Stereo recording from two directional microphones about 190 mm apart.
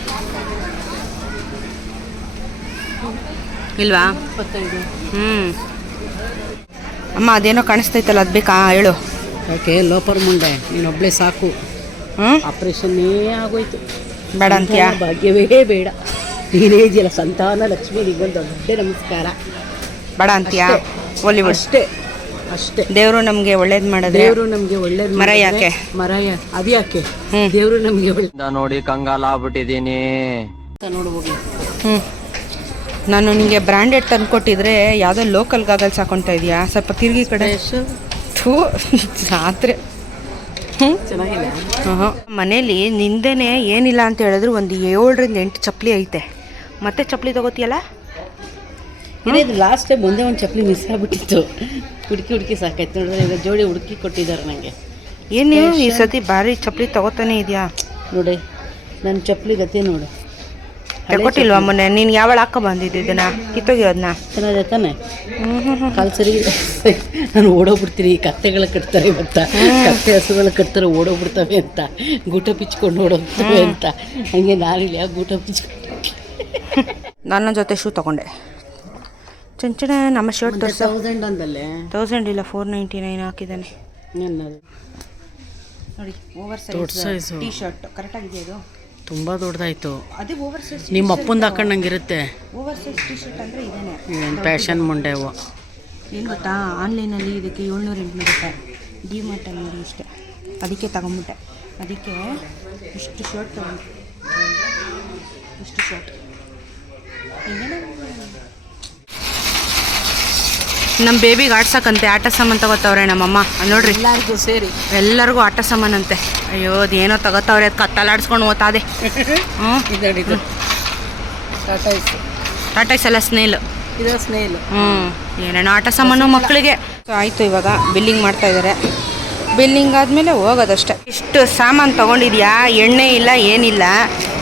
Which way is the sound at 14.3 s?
10° left (ahead or behind).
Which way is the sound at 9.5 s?
50° left (ahead or behind).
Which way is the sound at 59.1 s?
30° right (ahead or behind).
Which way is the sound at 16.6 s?
55° left (ahead or behind).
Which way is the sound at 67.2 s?
15° right (ahead or behind).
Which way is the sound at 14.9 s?
35° left (ahead or behind).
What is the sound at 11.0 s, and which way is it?
Speech, 55° left (ahead or behind).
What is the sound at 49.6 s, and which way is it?
Speech, 35° right (ahead or behind).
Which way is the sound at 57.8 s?
30° right (ahead or behind).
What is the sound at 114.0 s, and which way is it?
Speech, 50° right (ahead or behind).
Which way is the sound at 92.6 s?
15° right (ahead or behind).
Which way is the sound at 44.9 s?
5° right (ahead or behind).